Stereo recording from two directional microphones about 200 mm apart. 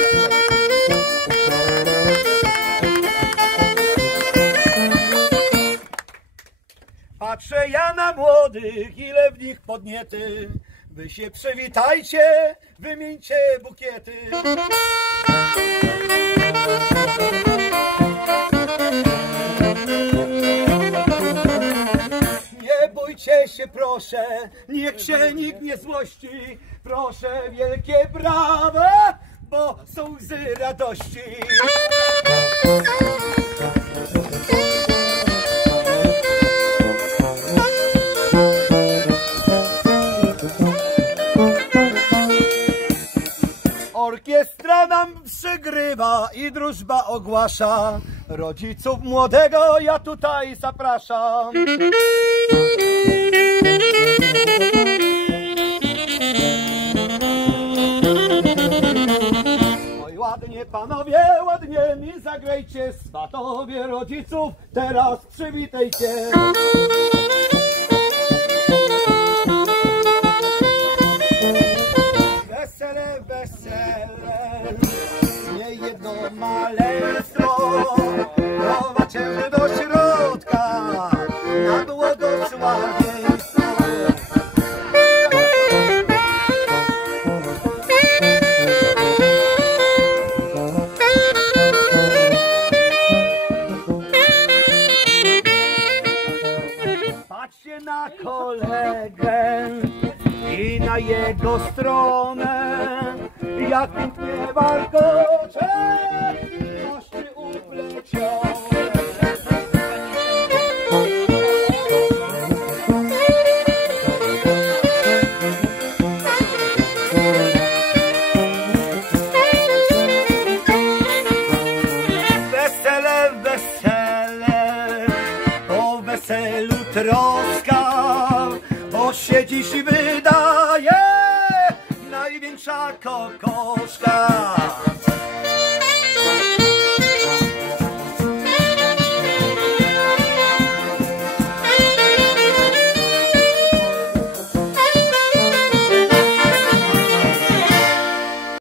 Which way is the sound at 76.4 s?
10° right (ahead or behind).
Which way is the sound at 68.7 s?
25° right (ahead or behind).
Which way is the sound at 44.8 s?
15° left (ahead or behind).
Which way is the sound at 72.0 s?
30° right (ahead or behind).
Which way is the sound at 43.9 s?
5° left (ahead or behind).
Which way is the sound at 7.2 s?
5° right (ahead or behind).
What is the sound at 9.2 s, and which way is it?
Speech, 20° right (ahead or behind).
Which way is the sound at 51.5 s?
50° right (ahead or behind).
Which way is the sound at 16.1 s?
15° right (ahead or behind).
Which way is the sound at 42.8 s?
50° left (ahead or behind).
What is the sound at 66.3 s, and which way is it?
Music, 20° right (ahead or behind).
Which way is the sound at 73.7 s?
40° right (ahead or behind).